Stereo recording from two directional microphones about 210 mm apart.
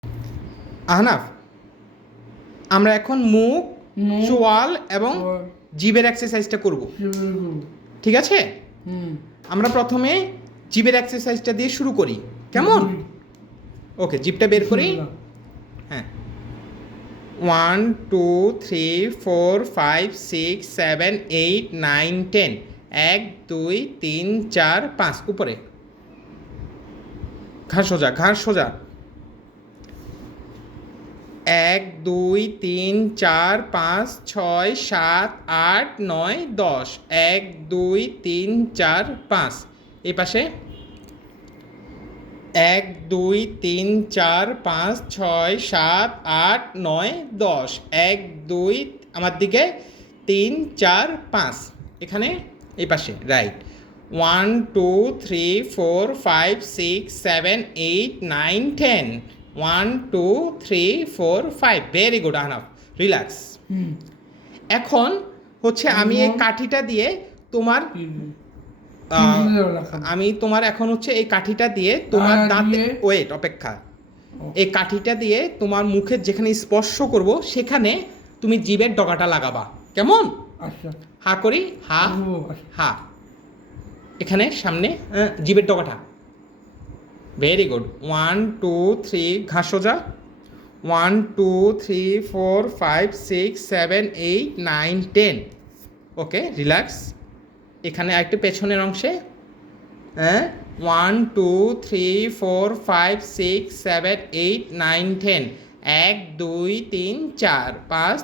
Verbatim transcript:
আহনাফ, আমরা এখন মুখ, চোয়াল এবং জিভের এক্সারসাইজটা করব, ঠিক আছে? আমরা প্রথমে জিভের এক্সারসাইজটা দিয়ে শুরু করি, কেমন? ওকে, জিভটা বের করি। হ্যাঁ, one two three four five six seven eight nine ten, এক দুই তিন চার পাঁচ, উপরে ঘাড় সোজা, ঘাড় সোজা, এক দুই তিন চার পাঁচ ছয় সাত আট নয় দশ, এক দুই তিন চার পাঁচ। এই পাশে এক দুই তিন চার পাঁচ ছয় সাত আট নয় দশ, এক দুই, আমার দিকে তিন চার পাঁচ, এখানে এই পাশে right, one two three four five six seven eight nine ten, one two three four five, very good Ahnaf, relax. এখন হচ্ছে আমি এই কাঠিটা দিয়ে তোমার আমি তোমার এখন হচ্ছে এই কাঠিটা দিয়ে তোমার দাঁতে, ওয়েট, অপেক্ষা, এই কাঠিটা দিয়ে তোমার মুখের যেখানে স্পর্শ করব সেখানে তুমি জিভের ডগাটা লাগাবা, কেমন? আচ্ছা, হা করি, হা হা, এখানে সামনে জিভের ডগাটা, very good, one two three, ঘাড় সোজা, one two three four five six seven eight nine ten, ওকে, রিল্যাক্স। এখানে আরেকটু পেছনের অংশে, হ্যাঁ, one two three four five six seven eight nine ten, এক দুই তিন চার পাঁচ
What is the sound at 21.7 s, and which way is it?
Mantra, 20° left (ahead or behind).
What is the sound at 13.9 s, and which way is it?
Speech, 20° left (ahead or behind).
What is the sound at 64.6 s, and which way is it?
A woman's voice, 20° left (ahead or behind).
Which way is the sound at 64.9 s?
25° left (ahead or behind).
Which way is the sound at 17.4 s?
20° left (ahead or behind).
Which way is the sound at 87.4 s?
25° left (ahead or behind).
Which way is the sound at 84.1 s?
25° left (ahead or behind).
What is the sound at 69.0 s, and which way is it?
Speech, 20° left (ahead or behind).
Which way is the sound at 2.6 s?
20° left (ahead or behind).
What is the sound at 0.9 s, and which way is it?
Speech, 20° left (ahead or behind).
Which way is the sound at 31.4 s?
20° left (ahead or behind).